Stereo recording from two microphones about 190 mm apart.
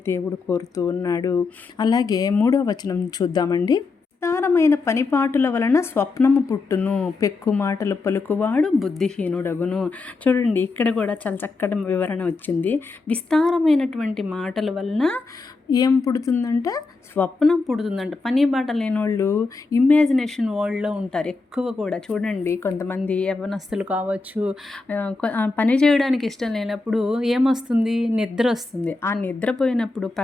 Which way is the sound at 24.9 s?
10° left (ahead or behind).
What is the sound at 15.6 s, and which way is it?
Speech, 20° left (ahead or behind).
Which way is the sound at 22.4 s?
15° left (ahead or behind).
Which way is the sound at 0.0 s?
15° left (ahead or behind).